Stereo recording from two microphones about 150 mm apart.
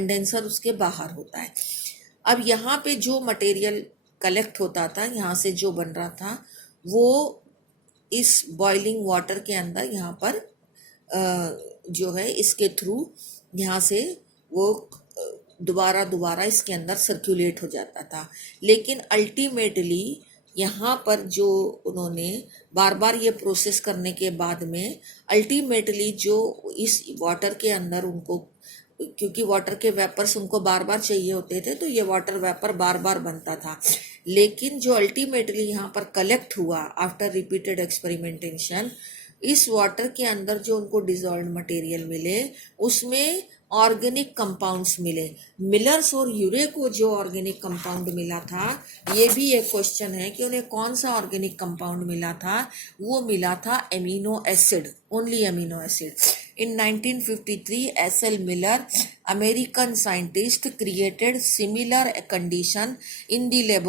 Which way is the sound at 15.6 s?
35° right (ahead or behind).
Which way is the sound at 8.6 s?
35° right (ahead or behind).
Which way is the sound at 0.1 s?
40° right (ahead or behind).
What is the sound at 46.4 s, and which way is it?
Speech, 35° right (ahead or behind).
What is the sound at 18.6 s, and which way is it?
Speech, 40° right (ahead or behind).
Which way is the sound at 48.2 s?
45° right (ahead or behind).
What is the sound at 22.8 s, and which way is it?
Speech, 40° right (ahead or behind).